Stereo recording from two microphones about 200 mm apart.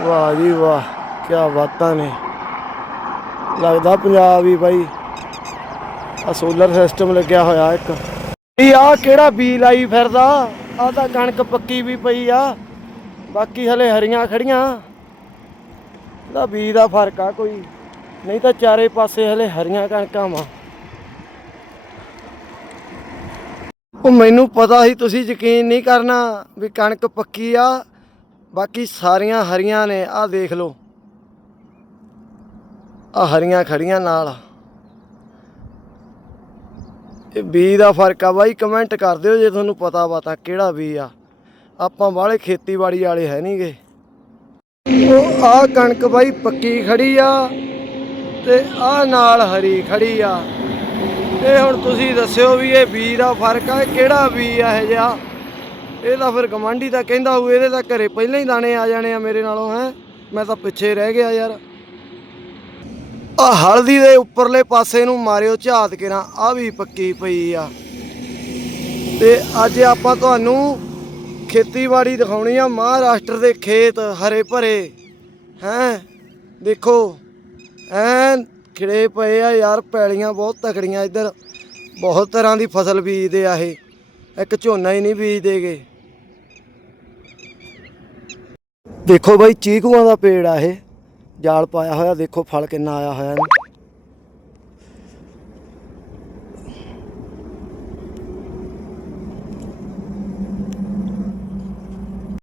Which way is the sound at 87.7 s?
55° right (ahead or behind).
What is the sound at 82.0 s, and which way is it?
Speech, centre (ahead or behind).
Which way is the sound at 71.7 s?
Centre (ahead or behind).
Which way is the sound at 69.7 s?
Centre (ahead or behind).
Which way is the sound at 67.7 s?
60° left (ahead or behind).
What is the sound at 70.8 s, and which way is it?
Vehicle, 15° right (ahead or behind).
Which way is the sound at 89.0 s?
Centre (ahead or behind).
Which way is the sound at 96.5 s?
Centre (ahead or behind).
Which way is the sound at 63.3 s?
Centre (ahead or behind).